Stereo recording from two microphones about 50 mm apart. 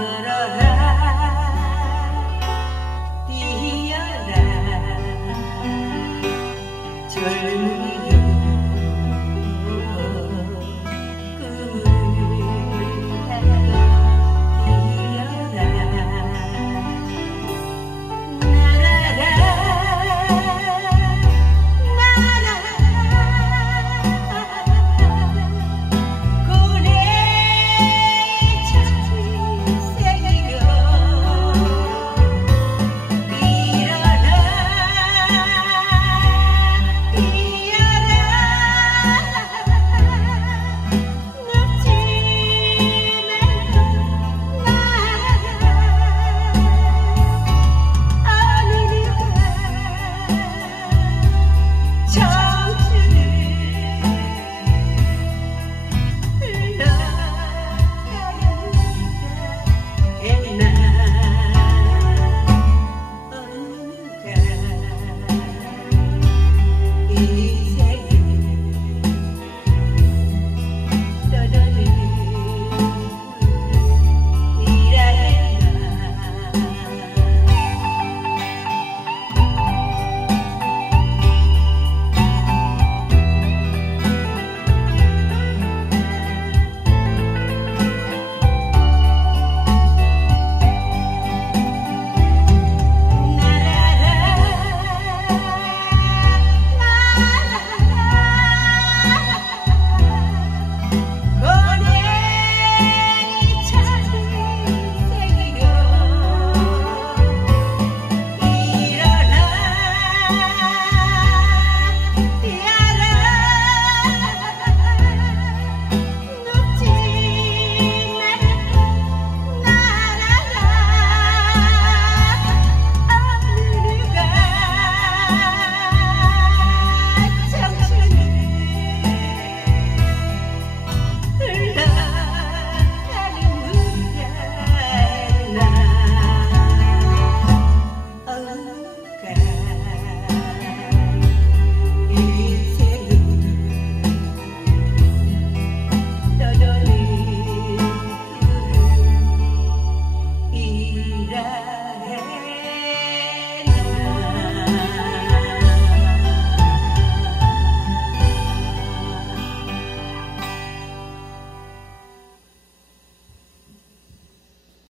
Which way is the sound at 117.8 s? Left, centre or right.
Left.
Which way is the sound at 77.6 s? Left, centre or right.
Left.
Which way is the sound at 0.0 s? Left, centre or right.
Left.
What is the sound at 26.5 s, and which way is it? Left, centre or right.
Music, left.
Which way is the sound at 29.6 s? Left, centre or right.
Left.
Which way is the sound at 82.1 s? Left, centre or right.
Left.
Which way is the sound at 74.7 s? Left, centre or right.
Left.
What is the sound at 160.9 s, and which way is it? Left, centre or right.
Music, centre.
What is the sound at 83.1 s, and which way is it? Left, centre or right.
Music, left.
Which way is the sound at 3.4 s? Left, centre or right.
Left.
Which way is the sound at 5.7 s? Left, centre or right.
Left.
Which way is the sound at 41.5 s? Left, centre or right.
Left.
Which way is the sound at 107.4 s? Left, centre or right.
Left.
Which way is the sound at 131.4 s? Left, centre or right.
Left.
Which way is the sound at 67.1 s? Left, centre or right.
Left.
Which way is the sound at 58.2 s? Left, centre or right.
Left.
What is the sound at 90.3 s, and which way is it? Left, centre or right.
Music, left.